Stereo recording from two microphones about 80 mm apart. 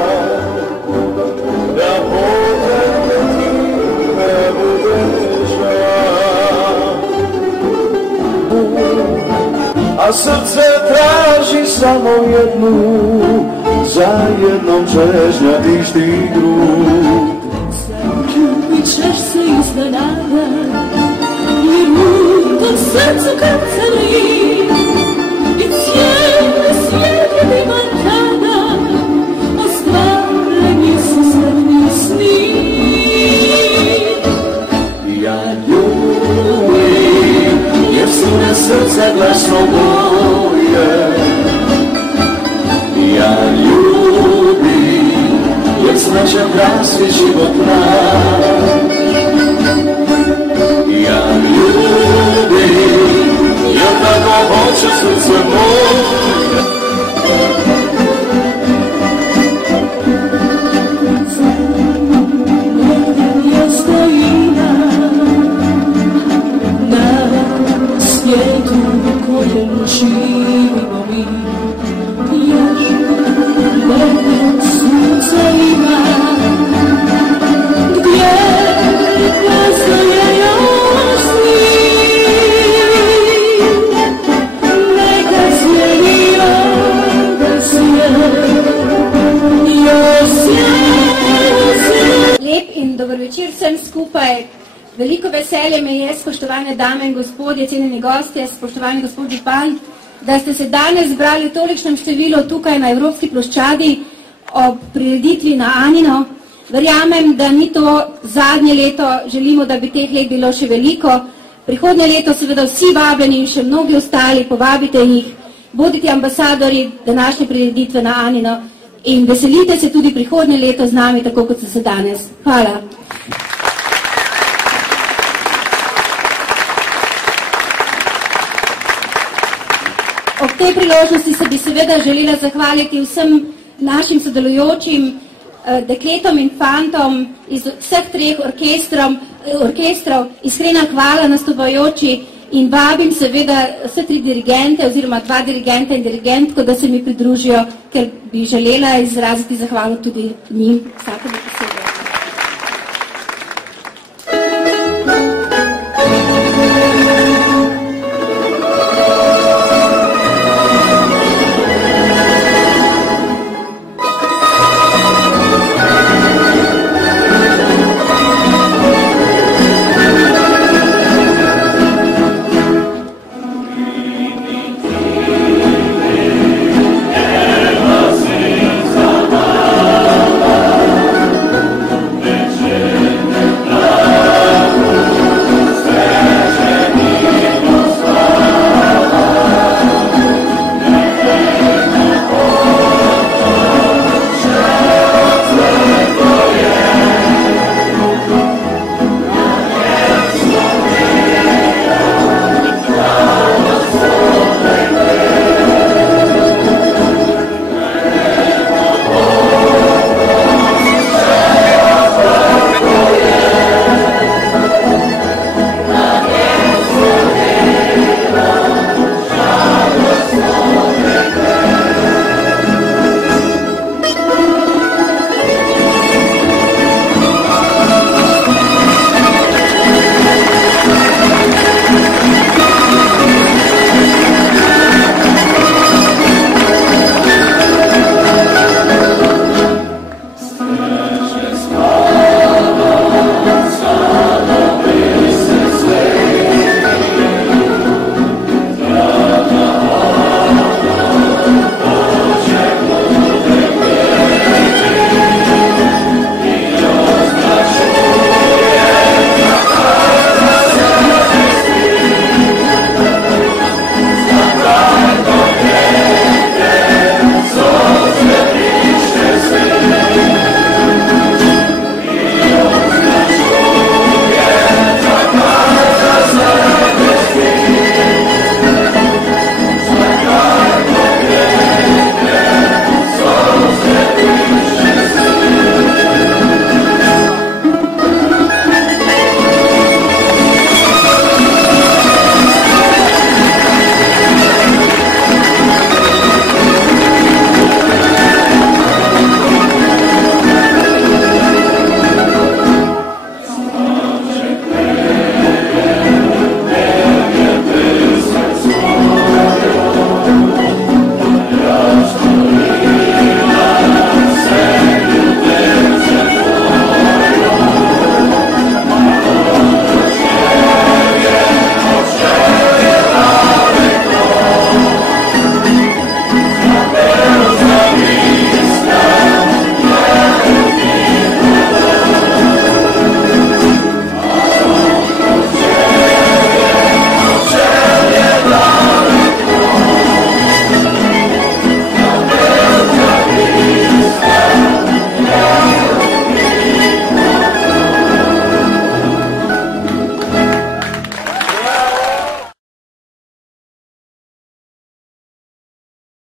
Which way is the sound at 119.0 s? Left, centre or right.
Right.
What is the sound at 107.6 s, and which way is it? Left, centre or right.
A woman's voice, right.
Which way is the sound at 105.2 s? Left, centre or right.
Right.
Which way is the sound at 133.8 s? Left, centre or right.
Right.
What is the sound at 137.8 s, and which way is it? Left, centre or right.
A woman's voice, right.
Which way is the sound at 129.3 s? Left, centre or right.
Centre.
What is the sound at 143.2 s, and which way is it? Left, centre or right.
A woman's voice, right.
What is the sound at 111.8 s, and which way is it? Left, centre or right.
A woman's voice, right.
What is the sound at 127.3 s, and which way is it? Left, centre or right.
Applause, right.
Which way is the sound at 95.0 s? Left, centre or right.
Right.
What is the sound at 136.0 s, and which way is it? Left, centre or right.
A woman's voice, right.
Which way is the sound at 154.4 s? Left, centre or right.
Right.